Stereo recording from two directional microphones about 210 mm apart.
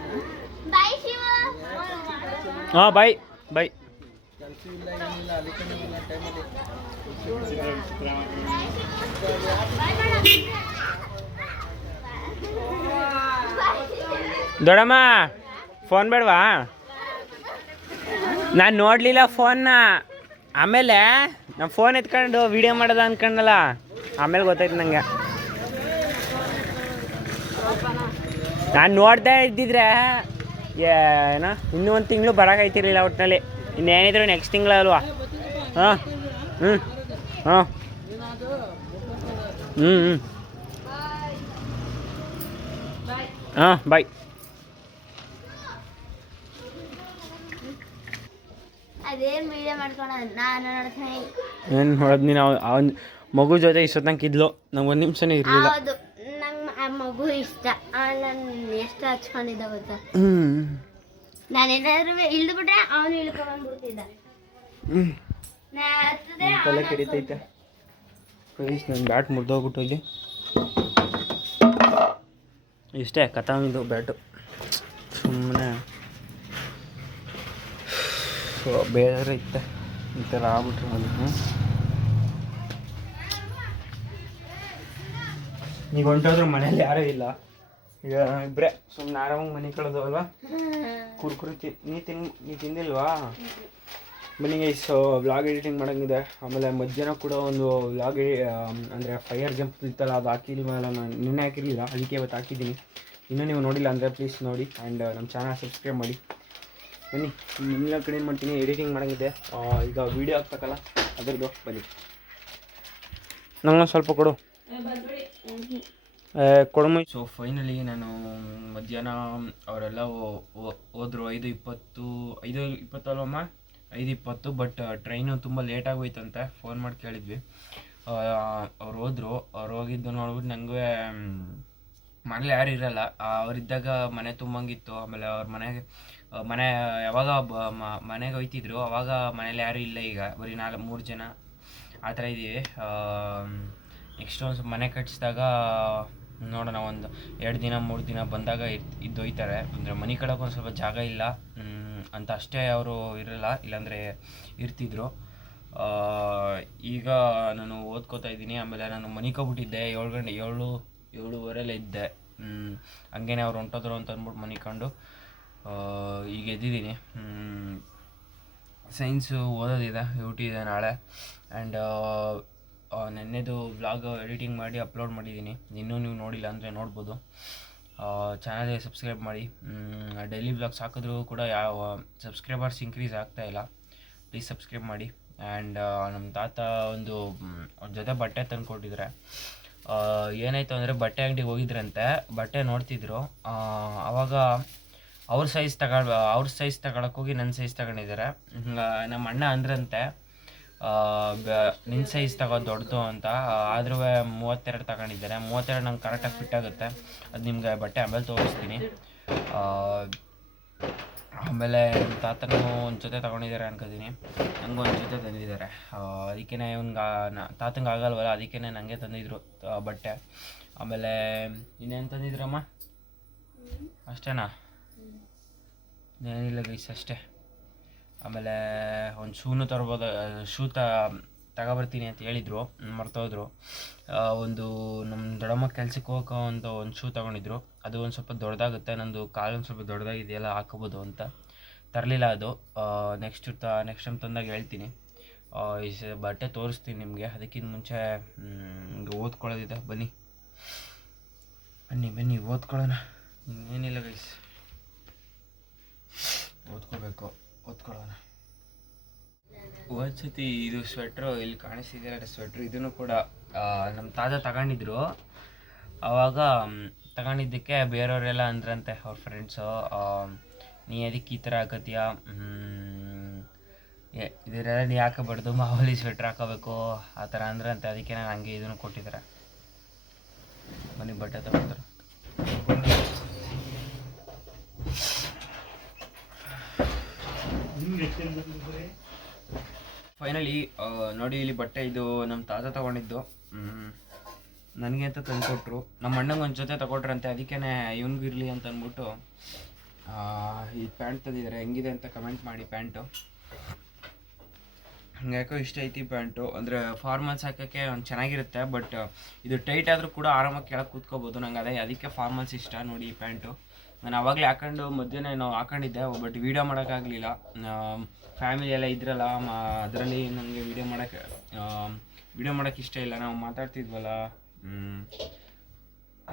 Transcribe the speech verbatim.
हा bye bye. ದೊಡಮ್ಮ phone ಬೇಡವಾ? ನಾನು ನೋಡಲಿಲ್ಲ ಫೋನ್ನ. ಆಮೇಲೆ ನಾನು ಫೋನ್ ಎತ್ಕೊಂಡು ವಿಡಿಯೋ ಮಾಡೋದ ಅಂದ್ಕೊಂಡಲ್ಲ, ಆಮೇಲೆ ಗೊತ್ತಾಯ್ತು ನನಗೆ. ನಾನು ನೋಡ್ತಾ ಇದ್ದಿದ್ರೆ ಏನೋ ಇನ್ನೂ ಒಂದು ತಿಂಗಳು ಬರೋಕ್ಕಾಯ್ತಿರ್ಲಿಲ್ಲ ಒಟ್ಟಿನಲ್ಲಿ. ಇನ್ನೇನಿದ್ರು ನೆಕ್ಸ್ಟ್ ತಿಂಗಳಲ್ವಾ? ಹಾಂ ಹ್ಞೂ ಹಾಂ ಹ್ಞೂ ಹ್ಞೂ ಹಾಂ ಬಾಯ್. ಏನು ನೋಡೋದು ನೀನು? ಅವನ ಮಗು ಜೊತೆ ಇಷ್ಟೊತ್ತಂಗೆ ಇದ್ಲು, ನಂಗೆ ಒಂದು ನಿಮಿಷನೇ ಇರಲಿಲ್ಲ. ಮಗು ಇಷ್ಟ, ನಾನು ಎಷ್ಟು ಹಚ್ಕೊಂಡಿದ್ದ ಗೊತ್ತಾ? ನಾನೇನಾದ್ರೂ ಇಳಿದು ಬಿಟ್ರೆ ಅವನು ಇಳ್ಕೊಂಡ್ಬಿಡ್ತಿದ್ದ. ತಲೆ ಕೆಡಿತೈತೆ. ನನ್ನ ಬ್ಯಾಟ್ ಮುರಿದೋಗ್ಬಿಟ್ಟು ಇಲ್ಲಿ. ಇಷ್ಟೇ ಕಥಾಮಿದು ಬ್ಯಾಟು. ಸುಮ್ಮನೆ ಬೇರೆ ಇತ್ತೆ ಈ ಥರ ಆಗ್ಬಿಟ್ರೆ ಅದು. ಈಗ ಹೊಂಟೋದ್ರು ಮನೇಲಿ ಯಾರೂ ಇಲ್ಲ, ಈಗ ಇಬ್ಬರೇ ಸುಮ್ಮನೆ ಆರಾಮಾಗಿ ಮನೆ ಕಳೆದು ಅಲ್ವಾ? ಕುರ್ಕುರಿ ತಿ ನೀ ತಿನ್ ನೀ ತಿಂದಿಲ್ವಾ? ಮನೆಗೆ ಸೊ ವ್ಲಾಗ್ ಎಡಿಟಿಂಗ್ ಮಾಡೋಂಗಿದೆ. ಆಮೇಲೆ ಮಧ್ಯಾಹ್ನ ಕೂಡ ಒಂದು ವ್ಲಾಗ್ ಅಂದರೆ ಫೈರ್ ಜಂಪ್ ಇತ್ತಲ್ಲ, ಅದು ಹಾಕಿಲ್ಲ. ನಾನು ನಿನ್ನೆ ಹಾಕಿರಲಿಲ್ಲ, ಅದಕ್ಕೆ ಇವತ್ತು ಹಾಕಿದ್ದೀನಿ. ಇನ್ನೂ ನೀವು ನೋಡಿಲ್ಲ ಅಂದರೆ ಪ್ಲೀಸ್ ನೋಡಿ ಆ್ಯಂಡ್ ನಮ್ಮ ಚಾನಲ್ ಸಬ್ಸ್ಕ್ರೈಬ್ ಮಾಡಿ. ಬನ್ನಿ, ನಿನ್ನ ಕಡೆ ಏನು ಮಾಡ್ತೀನಿ, ಎಡಿಟಿಂಗ್ ಮಾಡೋಂಗಿದೆ. ಈಗ ವೀಡಿಯೋ ಹಾಕ್ಬೇಕಲ್ಲ ಅದರದ್ದು. ಬನ್ನಿ, ನಂಗೆ ಸ್ವಲ್ಪ ಕೊಡು ಕೊಡಮ. ಸೊ ಫೈನಲಿ ನಾನು ಮಧ್ಯಾಹ್ನ ಅವರೆಲ್ಲ ಹೋದರು. ಐದು ಇಪ್ಪತ್ತು ಐದು ಇಪ್ಪತ್ತಲ್ವಮ್ಮ ಐದು ಇಪ್ಪತ್ತು ಬಟ್ ಟ್ರೈನು ತುಂಬ ಲೇಟಾಗಿ ಹೋಯ್ತಂತೆ. ಫೋನ್ ಮಾಡಿ ಕೇಳಿದ್ವಿ, ಅವ್ರು ಹೋದರು. ಅವ್ರು ಹೋಗಿದ್ದು ನೋಡ್ಬಿಟ್ಟು ನನಗೆ ಮನೇಲಿ ಯಾರು ಇರೋಲ್ಲ. ಅವರಿದ್ದಾಗ ಮನೆ ತುಂಬಂಗಿತ್ತು. ಆಮೇಲೆ ಅವ್ರ ಮನೆಗೆ ಮನೆ ಯಾವಾಗ ಮನೆಗೆ ಹೋಯ್ತಿದ್ರು ಅವಾಗ ಮನೇಲಿ ಯಾರೂ ಇಲ್ಲ. ಈಗ ಬರೀ ನಾಲ್ಕು ಮೂರು ಜನ ಆ ಥರ ಇದ್ದೀವಿ. ನೆಕ್ಸ್ಟ್ ಒಂದು ಮನೆ ಕಟ್ಟಿಸಿದಾಗ ನೋಡೋಣ, ಒಂದು ಎರಡು ದಿನ ಮೂರು ದಿನ ಬಂದಾಗ ಇದ್ದೊಯ್ತಾರೆ. ಅಂದರೆ ಮನೆ ಕಡೆಗೆ ಒಂದು ಸ್ವಲ್ಪ ಜಾಗ ಇಲ್ಲ ಅಂತ ಅಷ್ಟೇ ಅವರು ಇರಲ್ಲ, ಇಲ್ಲಾಂದರೆ ಇರ್ತಿದ್ರು. ಈಗ ನಾನು ಓದ್ಕೋತಾ ಇದ್ದೀನಿ. ಆಮೇಲೆ ನಾನು ಮನಿಕೋಬಿಟ್ಟಿದ್ದೆ, ಏಳು ಗಂಟೆ ಏಳು ಏಳುವರೆಲ್ಲ ಇದ್ದೆ. ಹಂಗೇನೆ ಅವ್ರು ಹೊಂಟೋದ್ರು ಅಂತ ಅಂದ್ಬಿಟ್ಟು ಮನಿಕೊಂಡು ಈಗ ಎದ್ದಿದ್ದೀನಿ. ಸೈನ್ಸು ಓದೋದಿದೆ ಯು ಟಿ ಇದೆ ನಾಳೆ. ಆ್ಯಂಡ್ ನೆನ್ನೆದು ವ್ಲಾಗ್ ಎಡಿಟಿಂಗ್ ಮಾಡಿ ಅಪ್ಲೋಡ್ ಮಾಡಿದ್ದೀನಿ. ಇನ್ನೂ ನೀವು ನೋಡಿಲ್ಲ ಅಂದರೆ ನೋಡ್ಬೋದು. ಚಾನಲ್ಗೆ ಸಬ್ಸ್ಕ್ರೈಬ್ ಮಾಡಿ. ಡೈಲಿ ವ್ಲಾಗ್ಸ್ ಹಾಕಿದ್ರೂ ಕೂಡ ಯಾವ ಸಬ್ಸ್ಕ್ರೈಬರ್ಸ್ ಇನ್ಕ್ರೀಸ್ ಆಗ್ತಾಯಿಲ್ಲ. ಪ್ಲೀಸ್ ಸಬ್ಸ್ಕ್ರೈಬ್ ಮಾಡಿ. ಆ್ಯಂಡ್ ನಮ್ಮ ತಾತ ಒಂದು ಒಂದು ಜೊತೆ ಬಟ್ಟೆ ತಂದು ಕೊಟ್ಟಿದ್ರೆ, ಏನಾಯಿತು ಅಂದರೆ ಬಟ್ಟೆ ಅಂಗಡಿಗೆ ಹೋಗಿದ್ರಂತೆ, ಬಟ್ಟೆ ನೋಡ್ತಿದ್ರು. ಆವಾಗ ಅವ್ರ ಸೈಜ್ ತಗೊಳ್ ಅವ್ರ ಸೈಜ್ ತಗೊಳಕ್ಕೋಗಿ ನನ್ನ ಸೈಜ್ ತಗೊಂಡಿದ್ದಾರೆ. ನಮ್ಮ ಅಣ್ಣ ಅಂದ್ರಂತೆ ನಿನ್ನ ಸೈಜ್ ತಗೋದು ದೊಡ್ಡದು ಅಂತ. ಆದ್ರೂ ಮೂವತ್ತೆರಡು ತಗೊಂಡಿದ್ದಾರೆ. ಮೂವತ್ತೆರಡು ನಂಗೆ ಕರೆಕ್ಟಾಗಿ ಫಿಟ್ ಆಗುತ್ತೆ. ಅದು ನಿಮ್ಗೆ ಬಟ್ಟೆ ಆಮೇಲೆ ತೋರಿಸ್ತೀನಿ. ಆಮೇಲೆ ನಮ್ಮ ತಾತನೂ ಒಂದು ಜೊತೆ ತೊಗೊಂಡಿದ್ದಾರೆ ಅನ್ಕೋತೀನಿ. ನನಗೂ ಒಂದು ಜೊತೆ ತಂದಿದ್ದಾರೆ. ಅದಕ್ಕೇ ಇವ್ನಿಗೆ ತಾತಂಗೆ ಆಗಲ್ವಲ್ಲ, ಅದಕ್ಕೇ ನನಗೆ ತಂದಿದ್ರು ಬಟ್ಟೆ. ಆಮೇಲೆ ಇನ್ನೇನು ತಂದಿದ್ರಮ್ಮ? ಅಷ್ಟೇನಾ? ಏನಿಲ್ಲ ಗೈಸ್, ಅಷ್ಟೇ. ಆಮೇಲೆ ಒಂದು ಶೂನು ತರ್ಬೋದು, ಶೂ ತ ತಗೊಬರ್ತೀನಿ ಅಂತ ಹೇಳಿದರು, ಮರ್ತೋದ್ರು. ಒಂದು ನಮ್ಮ ದೊಡ್ಡಮ್ಮ ಕೆಲ್ಸಕ್ಕೆ ಹೋಗೋ ಒಂದು ಒಂದು ಶೂ ತೊಗೊಂಡಿದ್ರು. ಅದು ಒಂದು ಸ್ವಲ್ಪ ದೊಡ್ಡದಾಗುತ್ತೆ, ನಂದು ಕಾಲು ಒಂದು ಸ್ವಲ್ಪ ದೊಡ್ಡದಾಗಿದೆಯಲ್ಲ, ಹಾಕೋಬೋದು ಅಂತ ತರಲಿಲ್ಲ. ಅದು ನೆಕ್ಸ್ಟ್ ತ ನೆಕ್ಸ್ಟ್ ಟೈಮ್ ತಂದಾಗ ಹೇಳ್ತೀನಿ. ಈ ಬಟ್ಟೆ ತೋರಿಸ್ತೀನಿ ನಿಮಗೆ. ಅದಕ್ಕಿಂತ ಮುಂಚೆ ಓದ್ಕೊಳ್ಳೋದಿದೆ, ಬನ್ನಿ ಬನ್ನಿ ಬನ್ನಿ ಓದ್ಕೊಳ್ಳೋಣ. ಏನಿಲ್ಲ ಗೈಸ್, ಓದ್ಕೋಬೇಕು, ಓದ್ಕೊಳ್ಳೋಣ. ಒಂದು ಸತಿ ಇದು ಸ್ವೆಟ್ರು ಇಲ್ಲಿ ಕಾಣಿಸ್ತಿದ್ದೀರ ಸ್ವೆಟ್ರು, ಇದನ್ನು ಕೂಡ ನಮ್ಮ ತಾತ ತಗೊಂಡಿದ್ರು. ಆವಾಗ ತಗೊಂಡಿದ್ದಕ್ಕೆ ಬೇರೆಯವರೆಲ್ಲ ಅಂದ್ರಂತೆ ಅವ್ರ ಫ್ರೆಂಡ್ಸು, ನೀ ಅದಕ್ಕೆ ಈ ಥರ ಹಾಕತ್ತೀಯ, ಇದರೆಲ್ಲ ನೀ ಹಾಕಬಾರ್ದು, ಮಾಮೂಲಿ ಸ್ವೆಟ್ರ್ ಹಾಕೋಬೇಕು ಆ ಥರ ಅಂದ್ರಂತೆ. ಅದಕ್ಕೆ ನಾನು ಹಂಗೆ ಇದನ್ನು ಕೊಟ್ಟಿದ್ದಾರೆ. ಬನ್ನಿ ಬಟ್ಟೆ ತಗೊಂಡ್ರು. ಫೈನಲಿ ನೋಡಿ, ಇಲ್ಲಿ ಬಟ್ಟೆ ಇದು ನಮ್ಮ ತಾತ ತಗೊಂಡಿದ್ದು, ನನಗೆ ಅಂತ ತಂದುಕೊಟ್ರು. ನಮ್ಮ ಅಣ್ಣಂಗೆ ಒಂದು ಜೊತೆ ತಗೊಟ್ರಂತೆ, ಅದಕ್ಕೇ ಇವ್ನಿಗಿರಲಿ ಅಂತ ಅಂದ್ಬಿಟ್ಟು ಈ ಪ್ಯಾಂಟ್ ತಂದಿದ್ದಾರೆ. ಹೆಂಗಿದೆ ಅಂತ ಕಮೆಂಟ್ ಮಾಡಿ. ಪ್ಯಾಂಟು ಹಂಗೆ ಯಾಕೋ ಇಷ್ಟ ಐತಿ ಪ್ಯಾಂಟು, ಅಂದರೆ ಫಾರ್ಮಲ್ಸ್ ಹಾಕೋಕ್ಕೆ ಒಂದು ಚೆನ್ನಾಗಿರುತ್ತೆ. ಬಟ್ ಇದು ಟೈಟ್ ಆದರೂ ಕೂಡ ಆರಾಮಾಗಿ ಕೆಳಗೆ ಕೂತ್ಕೋಬೋದು. ನಂಗೆ ಅದೇ ಅದಕ್ಕೆ ಫಾರ್ಮಲ್ಸ್ ಇಷ್ಟ. ನೋಡಿ ಈ ಪ್ಯಾಂಟು ನಾನು ಆವಾಗಲೇ ಹಾಕೊಂಡು ಮಧ್ಯಾಹ್ನ ನಾವು ಹಾಕೊಂಡಿದ್ದೆ, ಬಟ್ ವೀಡಿಯೋ ಮಾಡೋಕ್ಕಾಗಲಿಲ್ಲ. ಫ್ಯಾಮಿಲಿ ಎಲ್ಲ ಇದ್ರಲ್ಲ, ಅದರಲ್ಲಿ ನನಗೆ ವೀಡಿಯೋ ಮಾಡೋಕ್ಕೆ ವೀಡಿಯೋ ಮಾಡೋಕ್ಕೆ ಇಷ್ಟ ಇಲ್ಲ. ನಾವು ಮಾತಾಡ್ತಿದ್ವಲ್ಲ,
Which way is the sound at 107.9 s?
5° right (ahead or behind).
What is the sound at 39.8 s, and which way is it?
Speech, 20° right (ahead or behind).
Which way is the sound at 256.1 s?
Centre (ahead or behind).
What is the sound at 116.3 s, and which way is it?
Speech, 5° right (ahead or behind).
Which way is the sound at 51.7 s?
15° right (ahead or behind).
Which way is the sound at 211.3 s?
Centre (ahead or behind).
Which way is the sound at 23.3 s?
Centre (ahead or behind).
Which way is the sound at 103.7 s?
10° right (ahead or behind).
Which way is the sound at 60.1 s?
15° right (ahead or behind).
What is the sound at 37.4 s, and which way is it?
Speech, 15° right (ahead or behind).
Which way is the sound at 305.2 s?
Centre (ahead or behind).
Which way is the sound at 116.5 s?
5° right (ahead or behind).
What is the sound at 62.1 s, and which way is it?
A woman's voice, 50° left (ahead or behind).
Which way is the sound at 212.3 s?
Centre (ahead or behind).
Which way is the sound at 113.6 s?
5° right (ahead or behind).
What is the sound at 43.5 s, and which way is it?
Speech, 5° right (ahead or behind).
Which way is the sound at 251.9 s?
5° right (ahead or behind).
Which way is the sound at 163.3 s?
Centre (ahead or behind).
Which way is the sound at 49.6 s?
Centre (ahead or behind).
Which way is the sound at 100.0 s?
10° right (ahead or behind).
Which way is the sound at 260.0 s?
Centre (ahead or behind).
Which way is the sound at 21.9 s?
Centre (ahead or behind).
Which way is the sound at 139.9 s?
Centre (ahead or behind).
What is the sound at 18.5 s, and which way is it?
Speech, centre (ahead or behind).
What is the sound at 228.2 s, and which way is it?
Speech, centre (ahead or behind).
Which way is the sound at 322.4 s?
Centre (ahead or behind).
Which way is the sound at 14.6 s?
Centre (ahead or behind).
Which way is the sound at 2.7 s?
10° left (ahead or behind).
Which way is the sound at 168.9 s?
5° right (ahead or behind).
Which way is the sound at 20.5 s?
25° right (ahead or behind).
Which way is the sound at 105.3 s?
10° right (ahead or behind).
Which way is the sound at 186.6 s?
Centre (ahead or behind).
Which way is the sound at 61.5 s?
30° left (ahead or behind).